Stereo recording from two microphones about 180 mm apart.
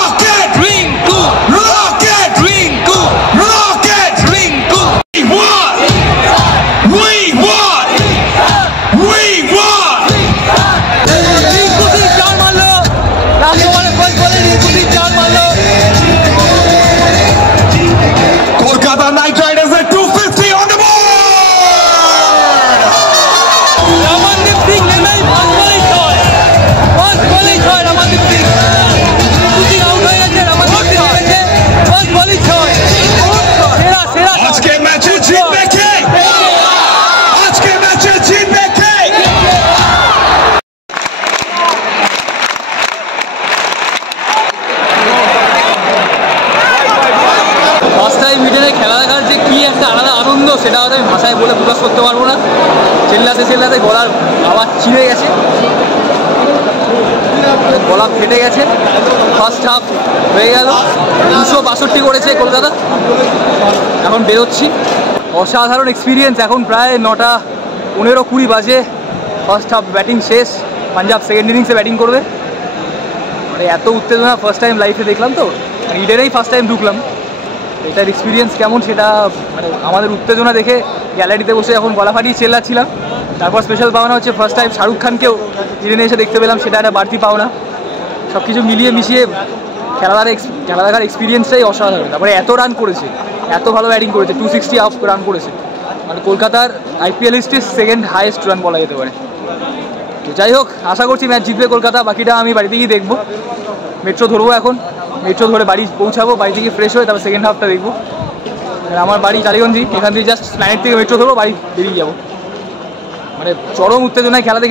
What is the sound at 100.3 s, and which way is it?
Speech, 20° right (ahead or behind).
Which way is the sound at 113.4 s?
15° right (ahead or behind).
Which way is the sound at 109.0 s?
15° right (ahead or behind).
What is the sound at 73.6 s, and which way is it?
Speech, 15° right (ahead or behind).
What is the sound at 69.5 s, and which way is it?
Speech, 15° right (ahead or behind).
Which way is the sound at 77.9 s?
15° right (ahead or behind).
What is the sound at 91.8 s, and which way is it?
Speech, 20° right (ahead or behind).